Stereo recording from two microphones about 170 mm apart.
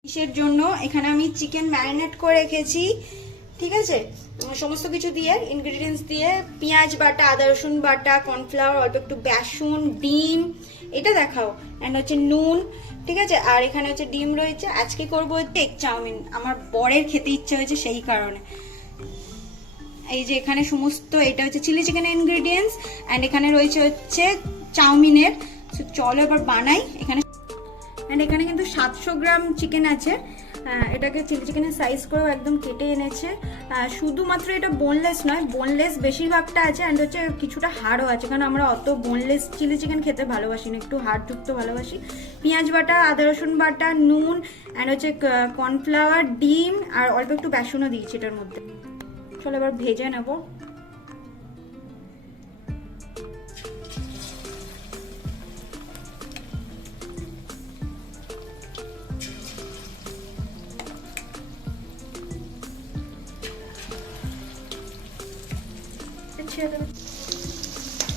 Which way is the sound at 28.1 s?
90° left.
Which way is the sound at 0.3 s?
60° left (ahead or behind).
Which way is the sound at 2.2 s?
65° left (ahead or behind).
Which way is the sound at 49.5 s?
90° left.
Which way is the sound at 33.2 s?
90° left.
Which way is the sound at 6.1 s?
40° left (ahead or behind).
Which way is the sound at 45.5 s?
90° left.